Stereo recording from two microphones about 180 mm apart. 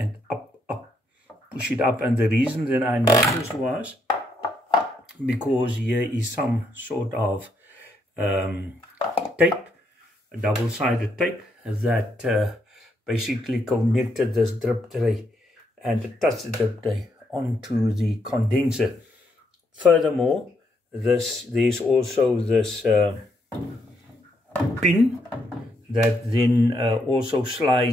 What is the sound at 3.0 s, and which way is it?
Speech, 15° left (ahead or behind).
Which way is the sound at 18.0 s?
Centre (ahead or behind).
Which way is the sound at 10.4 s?
Centre (ahead or behind).